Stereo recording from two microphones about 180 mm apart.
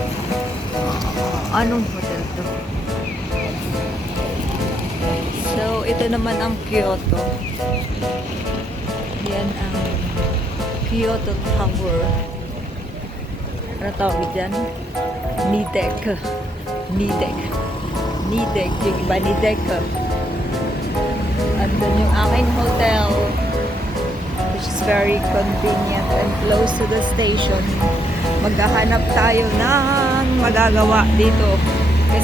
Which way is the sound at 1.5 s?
Centre (ahead or behind).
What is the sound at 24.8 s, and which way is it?
Speech, 5° right (ahead or behind).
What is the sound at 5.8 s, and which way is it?
Speech, centre (ahead or behind).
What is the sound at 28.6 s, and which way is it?
Speech, 15° right (ahead or behind).